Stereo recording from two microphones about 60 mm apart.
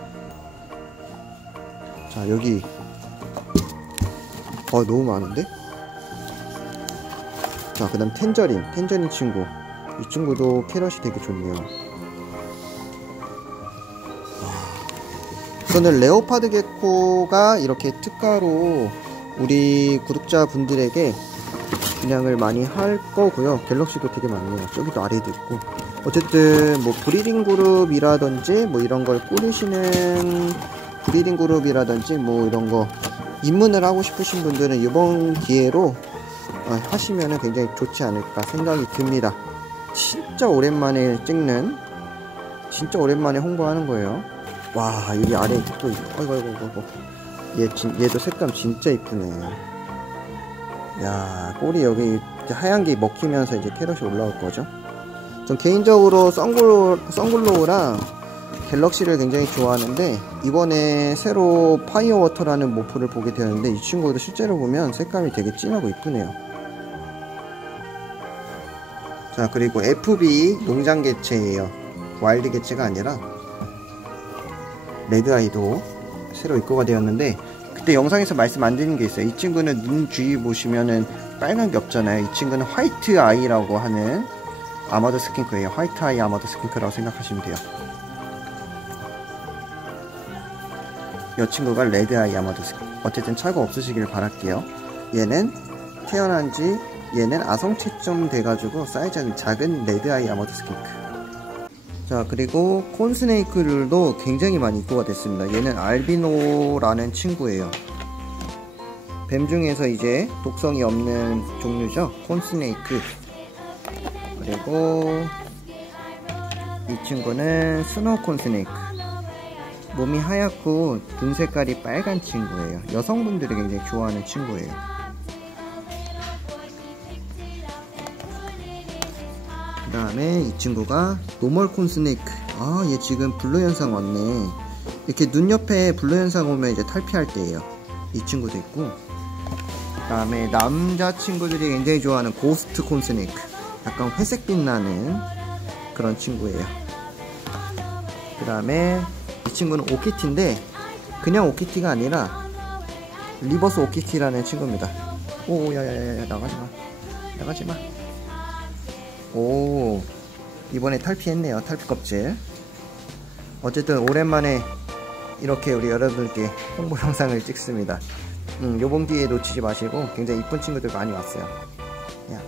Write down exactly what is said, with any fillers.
자, 여기 어 너무 많은데? 자, 그 다음 텐저린 텐저린 친구, 이 친구도 캐럿이 되게 좋네요. 저는 레오파드 게코가 이렇게 특가로 우리 구독자분들에게 분양을 많이 할 거고요. 갤럭시도 되게 많네요. 저기도 아래도 있고. 어쨌든 뭐 브리딩 그룹이라든지 뭐 이런 걸 꾸리시는 브리딩 그룹이라든지 뭐 이런 거 입문을 하고 싶으신 분들은 이번 기회로 하시면 굉장히 좋지 않을까 생각이 듭니다. 진짜 오랜만에 찍는, 진짜 오랜만에 홍보하는 거예요. 와, 여기 아래에 또 있고, 아이고 아이고 아이고, 얘, 진, 얘도 색감 진짜 이쁘네. 야, 꼬리 여기 하얀 게 먹히면서 이제 캐럿이 올라올 거죠. 전 개인적으로 썬글로, 썬글로우랑 갤럭시를 굉장히 좋아하는데, 이번에 새로 파이어워터라는 모프를 보게 되었는데, 이 친구도 실제로 보면 색감이 되게 진하고 이쁘네요. 자, 그리고 에프비 농장 개체예요. 와일드 개체가 아니라 레드아이도 새로 입고가 되었는데, 그때 영상에서 말씀 안 드린 게 있어요. 이 친구는 눈 주위 보시면은 빨간 게 없잖아요. 이 친구는 화이트 아이라고 하는 아마도 스킨크예요. 화이트 아이 아마도 스킨크라고 생각하시면 돼요. 이 친구가 레드 아이 아마도 스킨크. 어쨌든 차가 없으시길 바랄게요. 얘는 태어난 지 얘는 아성체점 돼가지고 사이즈는 작은 레드 아이 아마도 스킨크. 자, 그리고 콘스네이크들도 굉장히 많이 입고가 됐습니다. 얘는 알비노라는 친구예요. 뱀 중에서 이제 독성이 없는 종류죠. 콘스네이크. 그리고 이 친구는 스노우 콘스네이크. 몸이 하얗고 눈 색깔이 빨간 친구예요. 여성분들이 굉장히 좋아하는 친구예요. 그 다음에 이 친구가 노멀 콘스네이크. 아, 얘 지금 블루 현상 왔네. 이렇게 눈 옆에 블루 현상 오면 이제 탈피할 때예요. 이 친구도 있고, 그 다음에 남자 친구들이 굉장히 좋아하는 고스트 콘스네이크. 약간 회색빛 나는 그런 친구예요. 그 다음에 이 친구는 오키티인데, 그냥 오키티가 아니라 리버스 오키티라는 친구입니다. 오, 야야야야, 나가지마, 나가지마. 오, 이번에 탈피했네요. 탈피 껍질. 어쨌든 오랜만에 이렇게 우리 여러분들께 홍보 영상을 찍습니다. 음, 요번 기회에 놓치지 마시고 굉장히 이쁜 친구들 많이 왔어요.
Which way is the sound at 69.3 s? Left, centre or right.
Right.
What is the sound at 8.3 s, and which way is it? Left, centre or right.
Speech, right.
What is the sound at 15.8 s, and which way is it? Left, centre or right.
Speech, right.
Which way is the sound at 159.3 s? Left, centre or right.
Right.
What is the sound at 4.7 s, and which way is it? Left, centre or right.
Speech, right.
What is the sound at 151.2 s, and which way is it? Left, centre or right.
Speech, right.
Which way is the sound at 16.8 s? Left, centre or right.
Right.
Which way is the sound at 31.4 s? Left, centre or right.
Right.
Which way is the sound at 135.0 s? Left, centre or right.
Right.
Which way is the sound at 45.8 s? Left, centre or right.
Right.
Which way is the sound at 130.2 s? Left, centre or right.
Right.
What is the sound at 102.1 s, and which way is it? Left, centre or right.
Speech, right.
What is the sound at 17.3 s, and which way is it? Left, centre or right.
Speech, right.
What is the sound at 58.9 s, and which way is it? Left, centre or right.
Speech, right.